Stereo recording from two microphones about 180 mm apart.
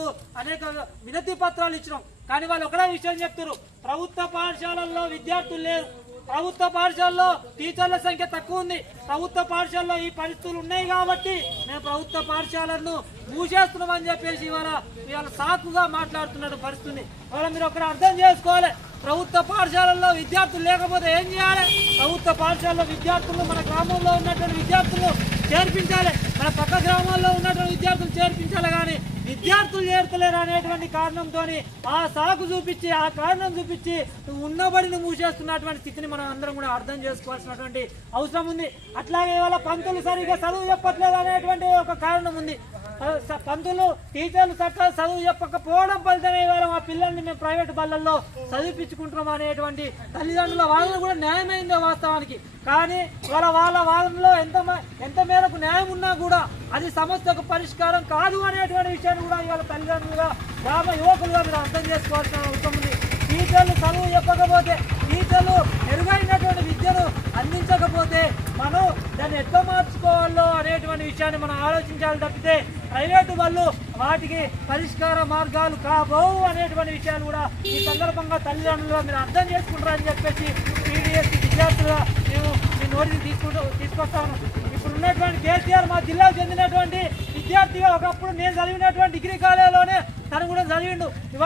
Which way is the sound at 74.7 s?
15° left (ahead or behind).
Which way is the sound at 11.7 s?
15° left (ahead or behind).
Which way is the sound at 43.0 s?
Centre (ahead or behind).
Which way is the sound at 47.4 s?
5° left (ahead or behind).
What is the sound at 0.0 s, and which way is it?
A man's voice, 15° left (ahead or behind).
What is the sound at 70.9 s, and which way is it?
Speech, centre (ahead or behind).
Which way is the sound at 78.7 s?
5° left (ahead or behind).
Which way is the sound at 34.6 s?
15° left (ahead or behind).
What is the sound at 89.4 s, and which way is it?
Speech, centre (ahead or behind).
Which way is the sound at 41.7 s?
10° left (ahead or behind).